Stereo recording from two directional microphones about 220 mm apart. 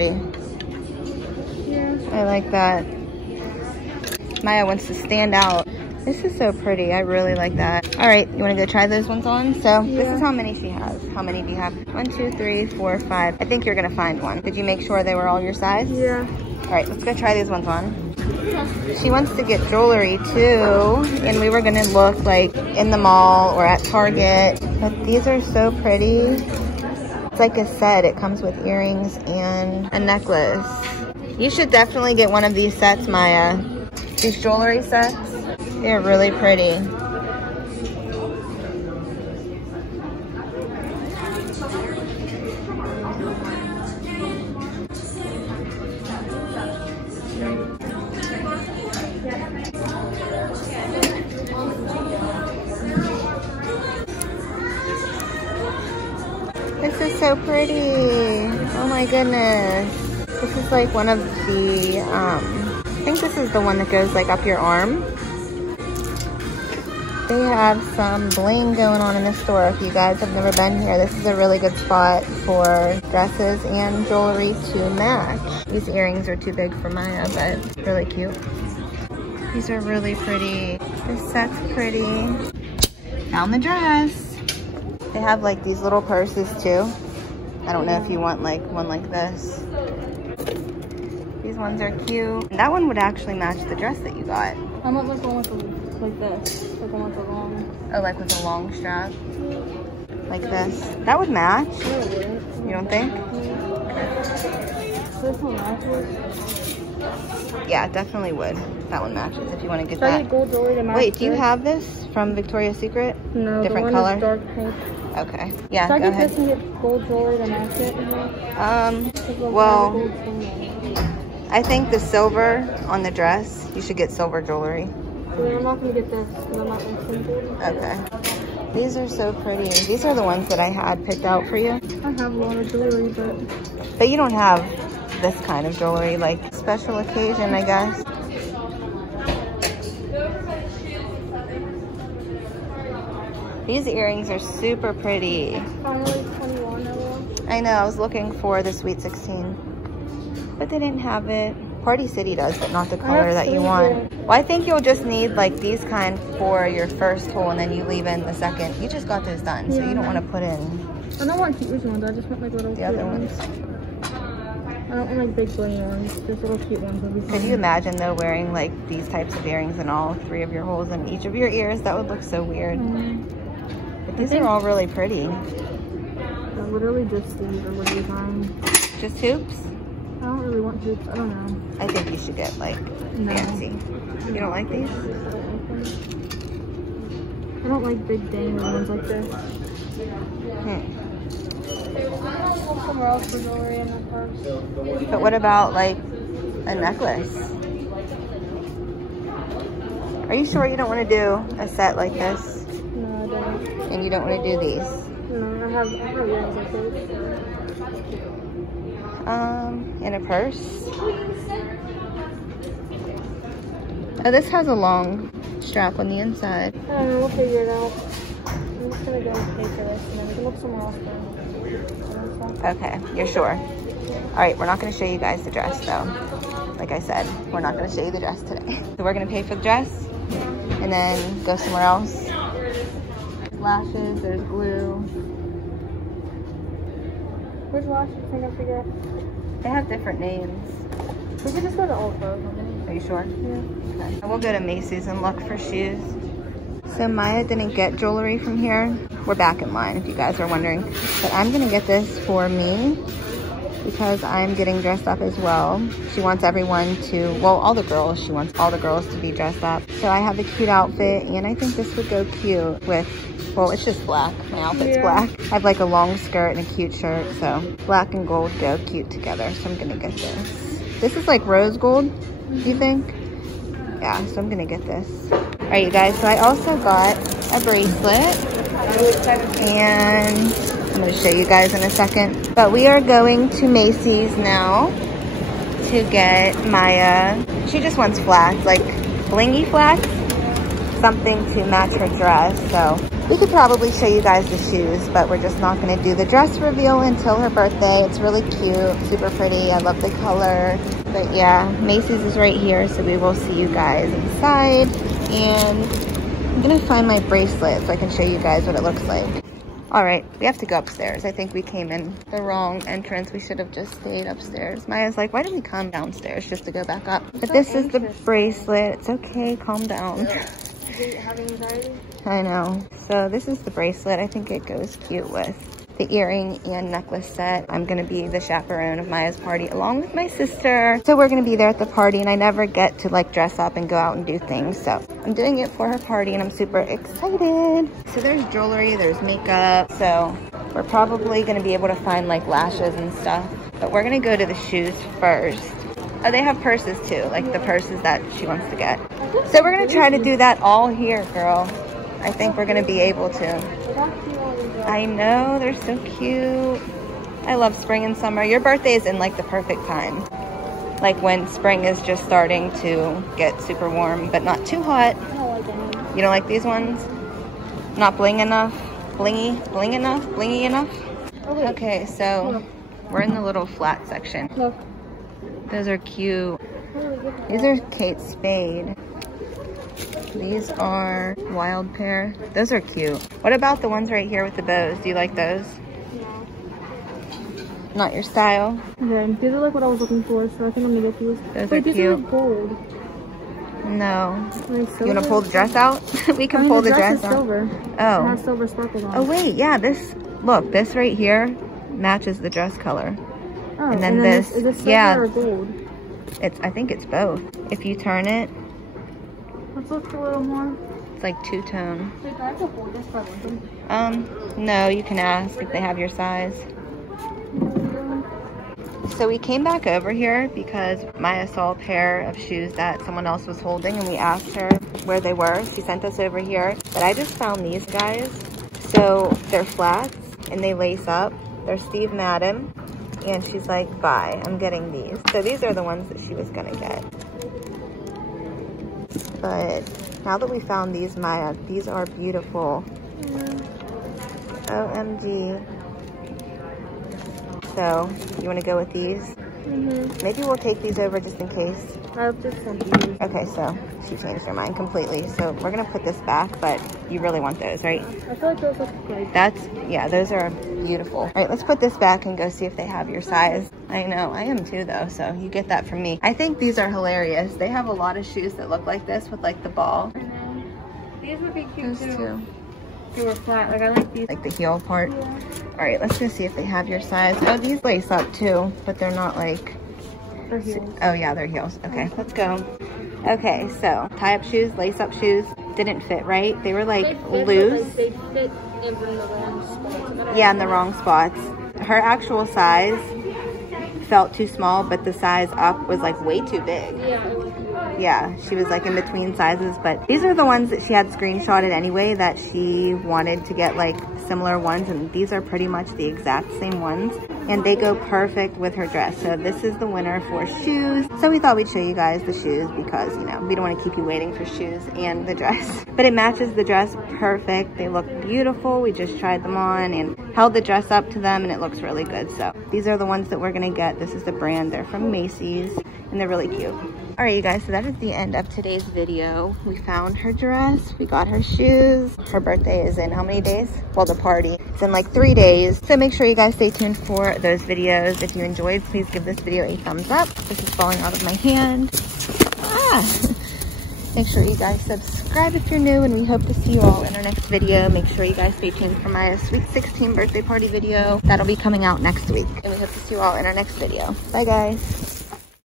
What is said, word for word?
Yeah. I like that. Maya wants to stand out. This is so pretty. I really like that. All right, you want to go try those ones on? So yeah. This is how many she has. How many do you have? One, two, three, four, five. I think you're going to find one. Did you make sure they were all your size? Yeah. All right, let's go try these ones on. She wants to get jewelry too. And we were going to look like in the mall or at Target. But these are so pretty. It's like a set. It comes with earrings and a necklace. You should definitely get one of these sets, Maya. These jewelry sets. They're really pretty. This is so pretty. Oh my goodness. This is like one of the, um, I think this is the one that goes like up your arm. They have some bling going on in the store. If you guys have never been here, this is a really good spot for dresses and jewelry to match. These earrings are too big for Maya, but really cute. These are really pretty. This set's pretty. Found the dress. They have like these little purses too. I don't know if you want like one like this. These ones are cute. That one would actually match the dress that you got. I want like one with the like this, like one with a long. Oh, like with a long strap, like this. That would match. You don't think? This one matches. Yeah, it definitely would. That one matches. If you want to get that. Gold jewelry to match. Wait, do you have this from Victoria's Secret? No, different the one color. Is dark pink. Okay. Yeah. Should I get this and get gold jewelry to match it? Um. Well, I think the silver on the dress. You should get silver jewelry. So then I'm not going to get this because I'm not interested. Okay. These are so pretty. These are the ones that I had picked out for you. I have a lot of jewelry, but... But you don't have this kind of jewelry, like special occasion, I guess. These earrings are super pretty. Finally twenty-one, Ella. I know, I was looking for the Sweet sixteen. But they didn't have it. Party City does, but not the color that you want. Well, I think you'll just need like these kind for your first hole, and then you leave in the second. You just got those done, yeah. So you don't want to put in. I don't want cute ones. I just want like little the other ones. ones. I don't want like big bling ones. Just little cute ones would be fun. Could you imagine though wearing like these types of earrings in all three of your holes and each of your ears? That would look so weird. Mm. But these are all really pretty. They're literally just these or what are you buying? Just hoops? I don't really want hoops. I don't know. I think you should get like no. fancy. You don't like these? I don't like big dangly ones like this. Hmm. I don't want somewhere else for jewelry in my purse. But what about like a necklace? Are you sure you don't want to do a set like this? No, I don't. And you don't want to do these? No, I have, I have earrings like this. Um, in a purse. Oh, this has a long strap on the inside. I don't know, we'll figure it out. I'm just gonna go pay for this and then we can look somewhere else for it. Okay, you're sure? Alright, we're not gonna show you guys the dress though. Like I said, we're not gonna show you the dress today. So we're gonna pay for the dress and then go somewhere else. There's lashes, there's glue. Which lashes? I think I figure out. They have different names. We could just go to Ulta. Are you sure? Yeah. Okay. We'll go to Macy's and look for shoes. So Maya didn't get jewelry from here. We're back in line if you guys are wondering. But I'm gonna get this for me because I'm getting dressed up as well. She wants everyone to, well, all the girls, she wants all the girls to be dressed up. So I have a cute outfit and I think this would go cute with, well, it's just black. My outfit's yeah. black. I have like a long skirt and a cute shirt, so black and gold go cute together. So I'm gonna get this. This is like rose gold, do you think? Yeah, so I'm gonna get this. All right, you guys, so I also got a bracelet. And I'm gonna show you guys in a second. But we are going to Macy's now. to get Maya. She just wants flats, like blingy flats, something to match her dress. So we could probably show you guys the shoes, but we're just not going to do the dress reveal until her birthday. It's really cute, super pretty. I love the color. But yeah, Macy's is right here, so we will see you guys inside. And I'm gonna find my bracelet so I can show you guys what it looks like. All right, we have to go upstairs. I think we came in the wrong entrance. We should have just stayed upstairs. Maya's like, why didn't we come downstairs just to go back up? But so this is the bracelet. It's okay, calm down. Yeah. Do you have anxiety? I know. So this is the bracelet. I think it goes cute with the earring and necklace set. I'm gonna be the chaperone of Maya's party along with my sister. So we're gonna be there at the party, and I never get to like dress up and go out and do things. So I'm doing it for her party and I'm super excited. So there's jewelry, there's makeup. So we're probably gonna be able to find like lashes and stuff, but we're gonna go to the shoes first. Oh, they have purses too, like the purses that she wants to get. So we're gonna try to do that all here, girl. I think we're gonna be able to. I know, they're so cute. I love spring and summer. Your birthday is in like the perfect time. Like when spring is just starting to get super warm, but not too hot. You don't like these ones? Not bling enough? Blingy? Bling enough? Blingy enough? Okay, so we're in the little flat section. Those are cute. These are Kate Spade. These are Wild Pear. Those are cute. What about the ones right here with the bows? Do you like those? No. Not your style? Okay, these are like what I was looking for, so I think I'm gonna get these. Those Wait, are these cute. Are like gold. No. You wanna pull the dress out? We can I mean, pull the, the dress, dress out. Silver. Oh. It has silver sparkles on it. Oh wait, yeah, this, look, this right here matches the dress color. Oh, and then, and then this, is this silver yeah, or gold? It's, I think it's both. If you turn it, let's look a little more. It's like two-tone. Wait, can I have hold this for Lincoln? Um, no, you can ask if they have your size. So we came back over here because Maya saw a pair of shoes that someone else was holding, and we asked her where they were. She sent us over here. But I just found these guys. So they're flats and they lace up. They're Steve Madden. And she's like, bye, I'm getting these. So these are the ones that she was gonna get. But now that we found these, Maya, these are beautiful. Mm. O M G. So, you want to go with these? Mm-hmm. Maybe we'll take these over just in case. I'll just send these. Okay, so she changed her mind completely. So we're going to put this back, but you really want those, right? I feel like those look good. That's, yeah, those are beautiful. All right, let's put this back and go see if they have your size. I know, I am too though, so you get that from me. I think these are hilarious. They have a lot of shoes that look like this with like the ball. I know. These would be cute too. too. They were flat, like I like these. Like the heel part? Yeah. All right, let's go see if they have your size. Oh, these lace up too, but they're not like... They're heels. Oh yeah, they're heels. Okay, let's go. Okay, so tie-up shoes, lace-up shoes didn't fit, right? They were like they fit, loose. Like, they fit in the wrong spots. Yeah, in the wrong spots. Her actual size felt too small, but the size up was like way too big. Yeah. Yeah, she was like in between sizes, but these are the ones that she had screenshotted anyway that she wanted to get like similar ones, and these are pretty much the exact same ones, and they go perfect with her dress. So this is the winner for shoes. So we thought we'd show you guys the shoes because, you know, we don't want to keep you waiting for shoes and the dress. But it matches the dress perfect. They look beautiful. We just tried them on and held the dress up to them, and it looks really good. So these are the ones that we're gonna get. This is the brand. They're from Macy's, and they're really cute. All right, you guys, so that is the end of today's video. We found her dress, we got her shoes. Her birthday is in how many days? Well, the party, it's in like three days. So make sure you guys stay tuned for those videos. If you enjoyed, please give this video a thumbs up. This is falling out of my hand. Ah! Make sure you guys subscribe if you're new, and we hope to see you all in our next video. Make sure you guys stay tuned for my Sweet sixteen birthday party video. That'll be coming out next week. And we hope to see you all in our next video. Bye, guys.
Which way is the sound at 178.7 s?
10° left (ahead or behind).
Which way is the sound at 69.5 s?
10° left (ahead or behind).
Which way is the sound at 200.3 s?
10° left (ahead or behind).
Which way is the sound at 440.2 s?
10° left (ahead or behind).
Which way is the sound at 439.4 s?
15° left (ahead or behind).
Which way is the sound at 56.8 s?
15° left (ahead or behind).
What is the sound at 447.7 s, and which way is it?
Speech, 10° left (ahead or behind).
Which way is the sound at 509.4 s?
10° left (ahead or behind).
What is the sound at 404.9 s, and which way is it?
Speech, 5° left (ahead or behind).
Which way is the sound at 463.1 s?
10° left (ahead or behind).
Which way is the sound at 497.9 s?
10° left (ahead or behind).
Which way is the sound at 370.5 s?
Centre (ahead or behind).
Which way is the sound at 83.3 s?
5° left (ahead or behind).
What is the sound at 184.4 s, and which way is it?
Speech, 10° left (ahead or behind).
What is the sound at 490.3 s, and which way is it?
A woman's voice, 10° left (ahead or behind).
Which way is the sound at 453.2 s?
10° left (ahead or behind).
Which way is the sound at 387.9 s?
15° left (ahead or behind).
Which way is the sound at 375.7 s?
5° left (ahead or behind).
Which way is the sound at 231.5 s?
10° left (ahead or behind).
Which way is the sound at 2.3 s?
40° left (ahead or behind).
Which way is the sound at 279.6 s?
10° left (ahead or behind).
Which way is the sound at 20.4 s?
15° left (ahead or behind).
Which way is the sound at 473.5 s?
45° left (ahead or behind).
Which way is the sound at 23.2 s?
5° left (ahead or behind).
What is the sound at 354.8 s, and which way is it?
A woman's voice, 10° left (ahead or behind).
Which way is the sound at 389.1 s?
20° right (ahead or behind).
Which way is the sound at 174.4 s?
10° left (ahead or behind).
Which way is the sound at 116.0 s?
5° left (ahead or behind).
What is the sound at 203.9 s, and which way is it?
A woman's voice, 15° left (ahead or behind).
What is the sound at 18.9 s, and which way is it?
Speech, 15° left (ahead or behind).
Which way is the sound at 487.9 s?
20° right (ahead or behind).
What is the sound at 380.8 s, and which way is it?
Speech, 15° left (ahead or behind).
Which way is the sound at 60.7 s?
15° left (ahead or behind).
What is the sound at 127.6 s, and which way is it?
Speech, 15° left (ahead or behind).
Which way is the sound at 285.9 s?
5° left (ahead or behind).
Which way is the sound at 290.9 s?
10° left (ahead or behind).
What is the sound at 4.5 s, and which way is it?
Speech, 5° left (ahead or behind).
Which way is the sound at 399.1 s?
15° left (ahead or behind).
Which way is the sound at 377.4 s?
15° left (ahead or behind).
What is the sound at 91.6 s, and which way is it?
Speech, 15° left (ahead or behind).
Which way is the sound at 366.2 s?
5° left (ahead or behind).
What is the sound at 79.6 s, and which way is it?
Speech, centre (ahead or behind).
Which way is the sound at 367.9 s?
5° left (ahead or behind).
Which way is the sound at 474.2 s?
15° left (ahead or behind).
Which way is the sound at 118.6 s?
Centre (ahead or behind).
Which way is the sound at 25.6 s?
15° left (ahead or behind).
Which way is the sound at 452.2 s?
15° right (ahead or behind).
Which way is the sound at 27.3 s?
10° left (ahead or behind).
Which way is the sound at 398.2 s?
15° right (ahead or behind).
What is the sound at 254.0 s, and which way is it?
A woman's voice, 15° left (ahead or behind).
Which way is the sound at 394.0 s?
5° left (ahead or behind).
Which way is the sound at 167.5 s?
10° left (ahead or behind).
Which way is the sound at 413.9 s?
5° right (ahead or behind).